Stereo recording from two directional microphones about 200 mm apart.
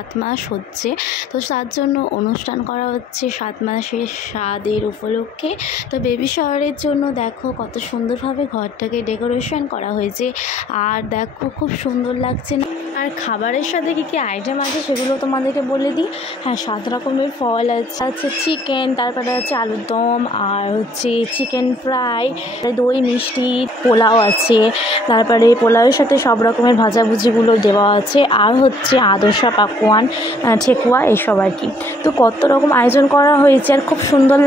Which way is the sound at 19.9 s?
30° left (ahead or behind).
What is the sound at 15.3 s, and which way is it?
A woman's voice, 15° left (ahead or behind).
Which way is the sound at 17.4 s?
30° left (ahead or behind).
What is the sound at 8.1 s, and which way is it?
Speech, 40° left (ahead or behind).